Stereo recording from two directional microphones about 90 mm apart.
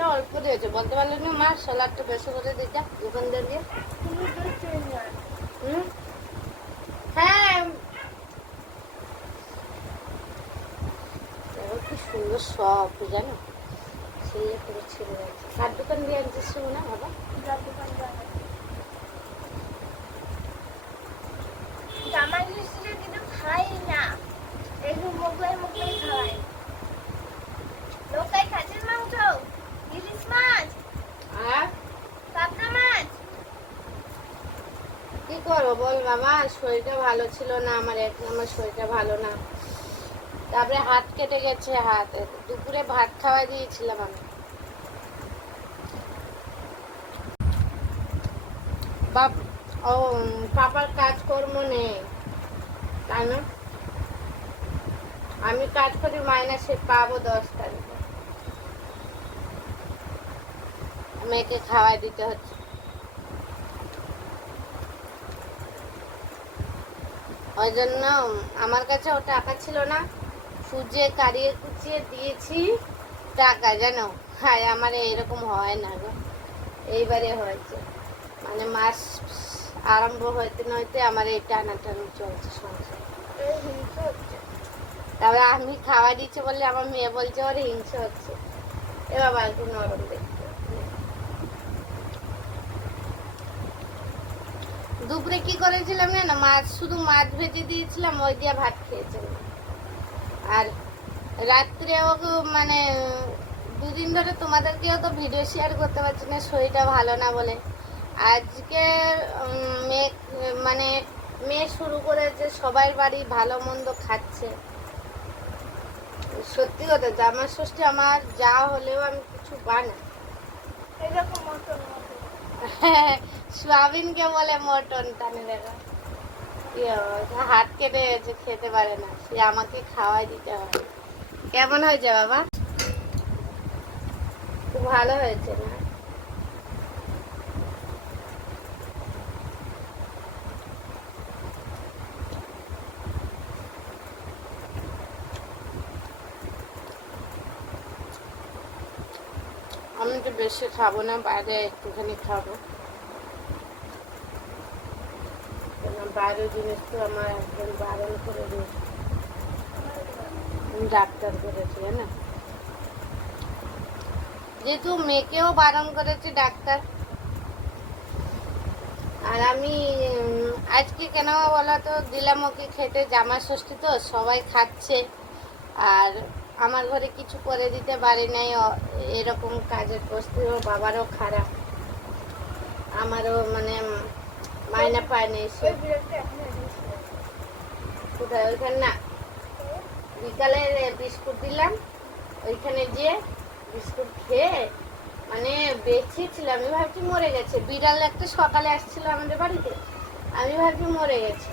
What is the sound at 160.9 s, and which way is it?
A woman's voice, 55° right (ahead or behind).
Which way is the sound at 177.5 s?
50° right (ahead or behind).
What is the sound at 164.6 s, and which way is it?
A woman's voice, 60° right (ahead or behind).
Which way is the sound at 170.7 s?
50° right (ahead or behind).